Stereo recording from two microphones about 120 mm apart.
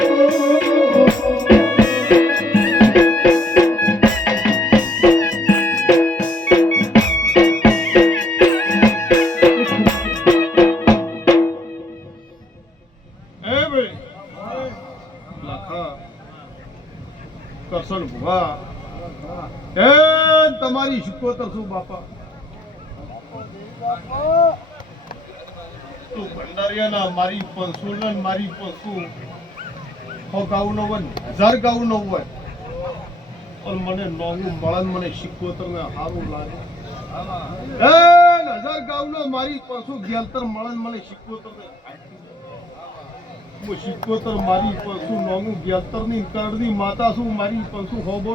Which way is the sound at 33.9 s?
30° left (ahead or behind).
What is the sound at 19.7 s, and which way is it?
A man's voice, 35° left (ahead or behind).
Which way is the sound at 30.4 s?
30° left (ahead or behind).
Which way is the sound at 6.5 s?
35° left (ahead or behind).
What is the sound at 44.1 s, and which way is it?
Speech, 35° left (ahead or behind).